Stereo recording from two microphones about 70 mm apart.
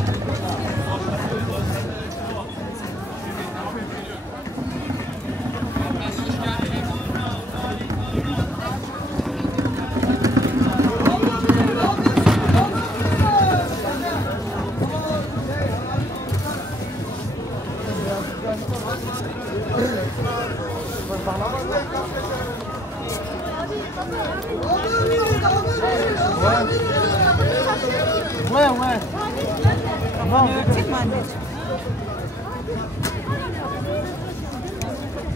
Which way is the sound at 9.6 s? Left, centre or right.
Right.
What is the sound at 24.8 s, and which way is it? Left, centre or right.
Speech, left.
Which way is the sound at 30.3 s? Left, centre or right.
Left.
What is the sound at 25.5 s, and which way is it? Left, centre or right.
Chatter, left.